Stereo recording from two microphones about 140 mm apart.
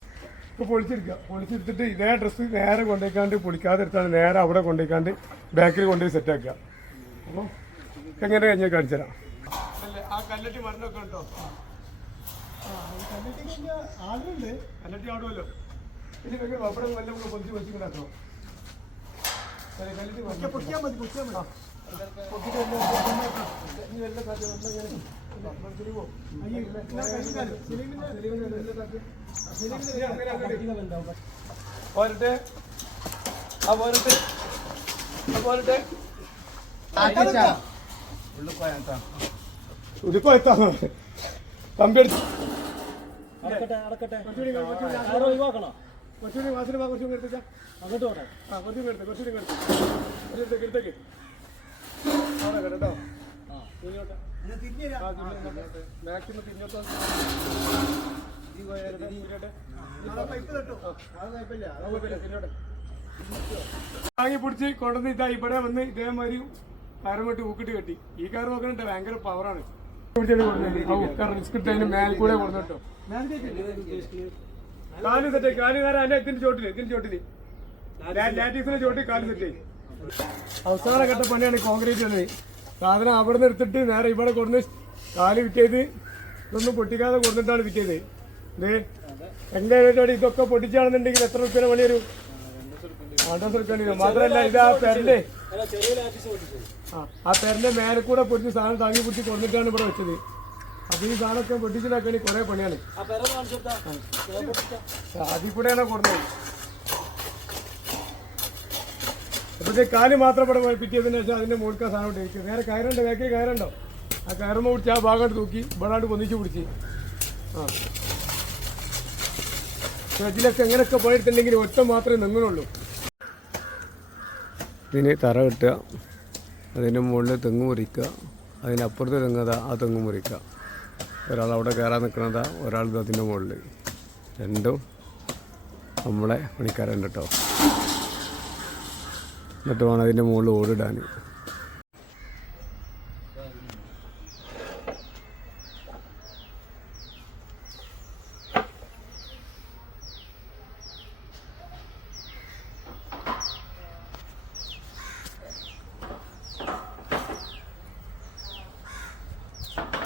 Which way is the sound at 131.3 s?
5° left (ahead or behind).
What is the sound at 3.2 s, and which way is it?
A man's voice, 10° right (ahead or behind).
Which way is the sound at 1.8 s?
25° right (ahead or behind).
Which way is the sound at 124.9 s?
Centre (ahead or behind).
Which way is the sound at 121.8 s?
30° right (ahead or behind).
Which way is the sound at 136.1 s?
5° right (ahead or behind).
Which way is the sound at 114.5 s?
Centre (ahead or behind).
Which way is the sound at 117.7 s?
65° left (ahead or behind).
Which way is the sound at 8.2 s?
5° right (ahead or behind).